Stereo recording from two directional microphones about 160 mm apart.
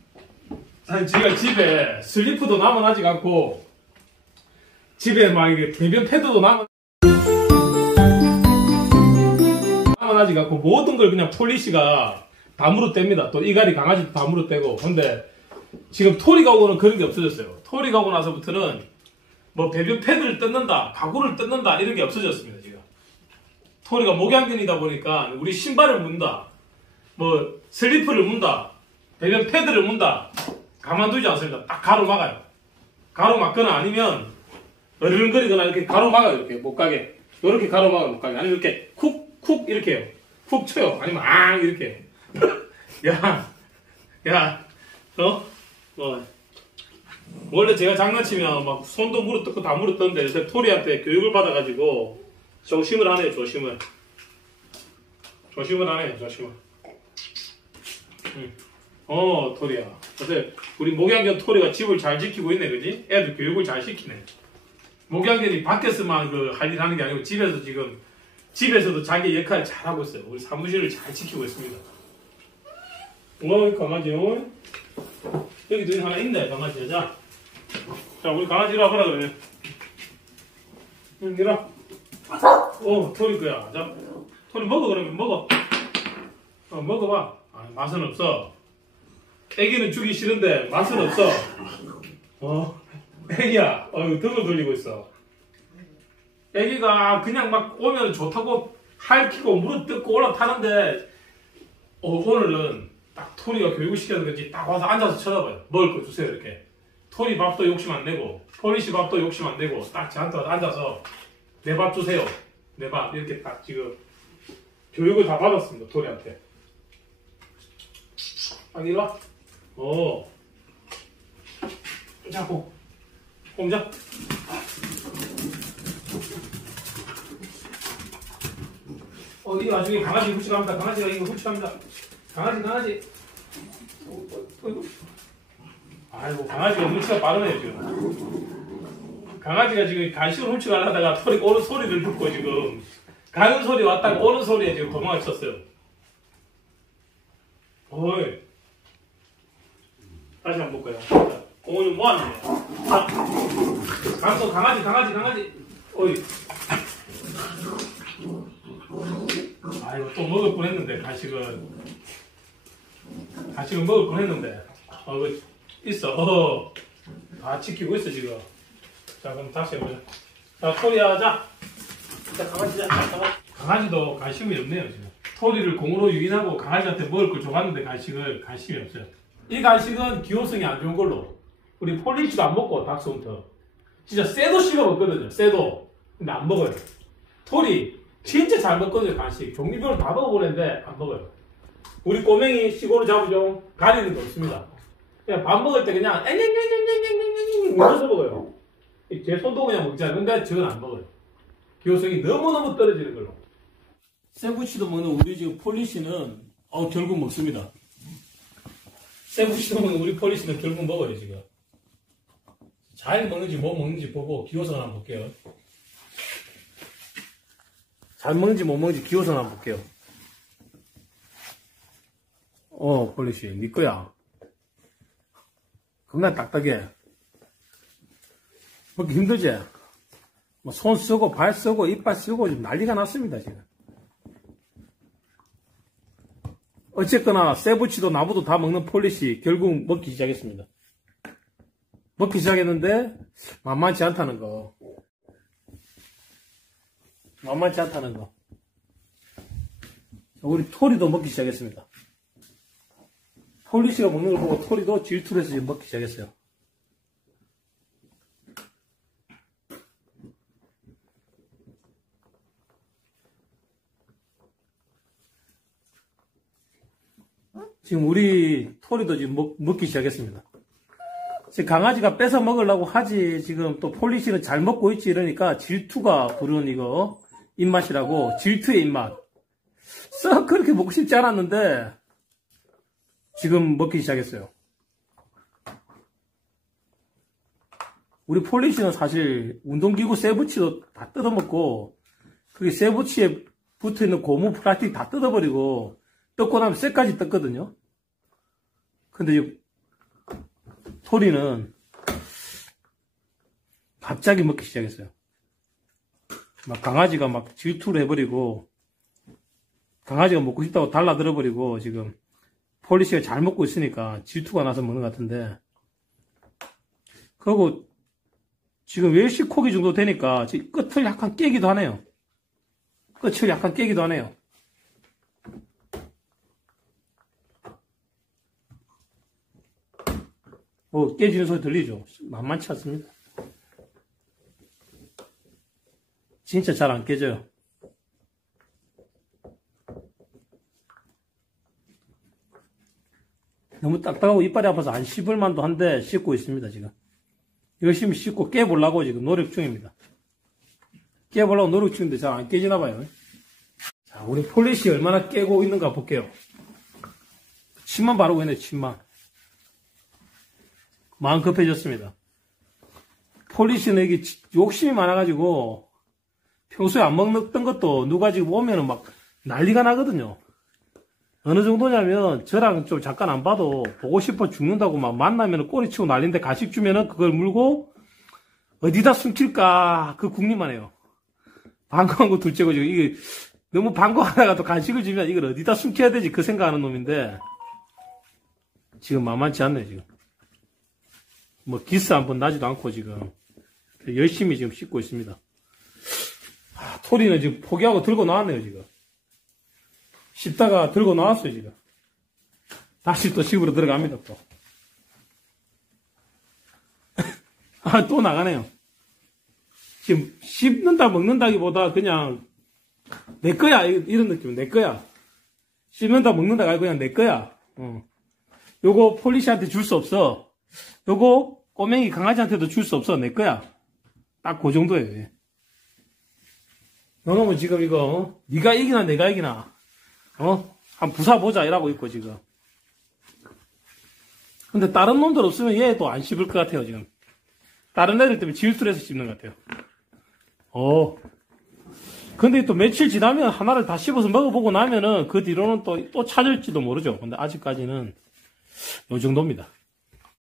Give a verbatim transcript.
사실 저희가 집에 슬리퍼도 남아나지 않고 집에 막 이게 대변 패드도 남아 남아나지 않고 모든 걸 그냥 폴리시가 다 물어댑니다. 또 이갈이 강아지도 다 물어대고. 근데 지금 토리 가고는 그런 게 없어졌어요. 토리 가고 나서부터는 뭐 배변 패드를 뜯는다, 가구를 뜯는다 이런 게 없어졌습니다. 지금 토리가 목양견이다 보니까 우리 신발을 문다, 뭐 슬리퍼를 문다, 배변 패드를 문다, 가만두지 않습니다. 딱 가로막아요. 가로막거나 아니면 어르렁거리거나 이렇게 가로막아요. 이렇게 못 가게. 이렇게 가로막아요. 못 가게. 아니면 이렇게 쿡, 쿡 이렇게 해요. 쿡 쳐요. 아니면 앙 이렇게 해요. 야, 야, 어? 어. 원래 제가 장난치면 막 손도 물어뜯고 다 물어뜯는데 요새 토리한테 교육을 받아가지고 조심을 하네요. 조심을. 조심을 하네요. 조심을. 응. 어, 토리야. 근데 우리 목양견 토리가 집을 잘 지키고 있네, 그지? 애들 교육을 잘 시키네. 목양견이 밖에서만 그 할 일 하는 게 아니고 집에서 지금 집에서도 자기 역할을 잘 하고 있어요. 우리 사무실을 잘 지키고 있습니다. 어, 강아지, 어? 여기도 하나 있네, 강아지. 자, 자, 우리 강아지 이리 와봐라, 그래. 응, 이리 와. 어, 토리 거야. 자, 토리 먹어, 그러면 먹어. 어, 먹어봐. 아, 맛은 없어. 애기는 주기 싫은데 맛은 없어. 어, 애기야. 어휴, 등을 돌리고 있어. 애기가 그냥 막 오면 좋다고 할퀴고 물어뜯고 올라타는데 어, 오늘은 딱 토리가 교육을 시켜서 그런지 딱 와서 앉아서 쳐다봐요. 먹을 거 주세요 이렇게. 토리 밥도 욕심 안 내고 폴리시 밥도 욕심 안 내고 딱 저한테 와서 앉아서 내 밥 주세요. 내 밥 이렇게 딱 지금 교육을 다 받았습니다. 토리한테. 아, 이리 와. 오. 자, 고. 꼼자. 어, 이 나중에 강아지 훔쳐갑니다. 강아지가 이거 훔쳐갑니다. 강아지, 강아지. 어, 어, 어, 아이고, 강아지가 훔치가 빠르네요, 지금. 강아지가 지금 간식을 훔쳐가려다가 토리 오는 소리를 듣고 지금 가는 소리 왔다가 오는 소리에 지금 도망을 쳤어요. 어이. 다시 한번 볼까요? 오늘 뭐하는 거야? 자, 강소 강아지 강아지 강아지. 어이. 아이고 또 먹을 뻔했는데 간식은 간식은 먹을 뻔했는데. 어 이거 있어. 어. 다 지키고 있어 지금. 자 그럼 다시 해보자. 자 토리야 자. 자 강아지 자. 강아지도 관심이 없네요 지금. 토리를 공으로 유인하고 강아지한테 먹을 걸 줘봤는데 간식을 관심이 없어요. 이 간식은 기호성이 안 좋은 걸로 우리 폴리시도 안 먹고 닥스훈터 진짜 쇠도 씹어 먹거든요. 쇠도. 근데 안 먹어요. 토리 진짜 잘 먹거든요. 간식 종류별로 다 먹어보는데 안 먹어요. 우리 꼬맹이 시골을 잡으죠. 가리는 거 없습니다. 그냥 밥 먹을 때 그냥 앵앵앵앵앵앵앵앵 울어서 먹어요. 제 손도 그냥 먹잖아요. 근데 저건 안 먹어요. 기호성이 너무너무 떨어지는 걸로. 쇠구치도 먹는 우리 지금 폴리시는 어, 결국 먹습니다. 쇠구치도 먹는 우리 폴리시는 결국 먹어요 지금. 잘 먹는지 뭐 먹는지 보고 기호성 한번 볼게요. 잘 먹는지 못 먹는지 기호성 한번 볼게요. 어 폴리시 니 거야. 겁나 딱딱해. 먹기 힘들지? 뭐 손 쓰고 발 쓰고 이빨 쓰고 지금 난리가 났습니다 지금. 어쨌거나 쇠부치도 나무도 다 먹는 폴리시 결국 먹기 시작했습니다. 먹기 시작했는데 만만치 않다는 거. 만만치 않다는 거. 우리 토리도 먹기 시작했습니다. 톨리씨가 먹는 걸 보고 토리도 질투를 해서 지금 먹기 시작했어요. 지금 우리 토리도 지금 먹, 먹기 시작했습니다. 지금 강아지가 뺏어 먹으려고 하지, 지금 또 폴리씨는 잘 먹고 있지 이러니까 질투가 부르는 이거 입맛이라고, 질투의 입맛. 썩 그렇게 먹고 싶지 않았는데 지금 먹기 시작했어요. 우리 폴리씨는 사실 운동기구 세부치도 다 뜯어먹고, 그게 세부치에 붙어있는 고무 플라스틱 다 뜯어버리고 뜯고 나면 쇠까지 뜯거든요. 근데 토리는 갑자기 먹기 시작했어요. 막 강아지가 막 질투를 해버리고, 강아지가 먹고 싶다고 달라들어버리고, 지금 폴리씨가 잘 먹고 있으니까 질투가 나서 먹는 것 같은데, 그리고 지금 웰시 코기 정도 되니까 지금 끝을 약간 깨기도 하네요. 끝을 약간 깨기도 하네요. 어, 깨지는 소리 들리죠? 만만치 않습니다. 진짜 잘 안 깨져요. 너무 딱딱하고 이빨이 아파서 안 씹을 만도 한데 씹고 있습니다, 지금. 열심히 씹고 깨보려고 지금 노력 중입니다. 깨보려고 노력 중인데 잘 안 깨지나 봐요. 자, 우리 폴리씨 얼마나 깨고 있는가 볼게요. 침만 바르고 있네, 침만. 마음 급해졌습니다. 폴리씨는 이게 욕심이 많아가지고 평소에 안 먹던 것도 누가 지금 오면은 막 난리가 나거든요. 어느 정도냐면 저랑 좀 잠깐 안 봐도 보고 싶어 죽는다고 막 만나면 꼬리치고 난리인데 간식 주면은 그걸 물고 어디다 숨길까 그 궁리만 해요. 방구한 거 둘째고 지금 이게 너무 방구하다가 또 간식을 주면 이걸 어디다 숨겨야 되지 그 생각하는 놈인데 지금 만만치 않네 지금. 뭐 기스 한번 나지도 않고 지금 열심히 지금 씻고 있습니다. 아, 토리는 지금 포기하고 들고 나왔네요 지금. 씹다가 들고 나왔어요 지금. 다시 또 씹으러 들어갑니다 또. 아, 또 나가네요. 지금 씹는다 먹는다기보다 그냥 내 거야 이런 느낌. 내 거야. 씹는다 먹는다가 아니고 그냥 내 거야. 어. 요거 폴리씨한테 줄 수 없어. 요거 꼬맹이 강아지한테도 줄 수 없어. 내 거야. 딱 그 정도예요. 너놈은 지금 이거 어? 네가 이기나 내가 이기나 어? 한번 부숴보자 이라고 있고 지금. 근데 다른 놈들 없으면 얘도 안 씹을 것 같아요 지금. 다른 애들 때문에 질투를 해서 씹는 것 같아요. 어. 근데 또 며칠 지나면 하나를 다 씹어서 먹어보고 나면은 그 뒤로는 또, 또 찾을지도 모르죠. 근데 아직까지는 요 정도입니다.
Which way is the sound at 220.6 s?
5° left (ahead or behind).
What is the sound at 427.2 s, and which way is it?
A man's voice, 20° left (ahead or behind).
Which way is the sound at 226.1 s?
15° left (ahead or behind).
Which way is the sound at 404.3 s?
20° left (ahead or behind).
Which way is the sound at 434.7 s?
Centre (ahead or behind).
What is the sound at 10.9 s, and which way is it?
A man's voice, 50° right (ahead or behind).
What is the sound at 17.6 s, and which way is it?
A man's voice, 5° right (ahead or behind).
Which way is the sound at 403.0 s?
10° left (ahead or behind).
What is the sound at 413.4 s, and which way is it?
A man's voice, 10° left (ahead or behind).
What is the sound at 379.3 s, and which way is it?
Speech, centre (ahead or behind).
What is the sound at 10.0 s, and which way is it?
A man's voice, 35° right (ahead or behind).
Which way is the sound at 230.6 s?
20° left (ahead or behind).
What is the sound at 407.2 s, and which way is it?
Throat clearing, centre (ahead or behind).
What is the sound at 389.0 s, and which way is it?
Speech, centre (ahead or behind).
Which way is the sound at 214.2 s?
15° left (ahead or behind).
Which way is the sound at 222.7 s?
20° left (ahead or behind).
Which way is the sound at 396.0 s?
Centre (ahead or behind).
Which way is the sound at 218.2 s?
25° left (ahead or behind).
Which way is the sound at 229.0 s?
20° left (ahead or behind).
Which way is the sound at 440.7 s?
5° right (ahead or behind).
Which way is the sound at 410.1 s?
10° left (ahead or behind).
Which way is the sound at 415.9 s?
10° left (ahead or behind).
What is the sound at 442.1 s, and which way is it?
A man's voice, centre (ahead or behind).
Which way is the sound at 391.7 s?
Centre (ahead or behind).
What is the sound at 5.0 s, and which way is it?
Speech, 50° right (ahead or behind).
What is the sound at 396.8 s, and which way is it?
Speech, 15° left (ahead or behind).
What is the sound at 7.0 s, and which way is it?
Jingle, centre (ahead or behind).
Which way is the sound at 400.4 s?
10° left (ahead or behind).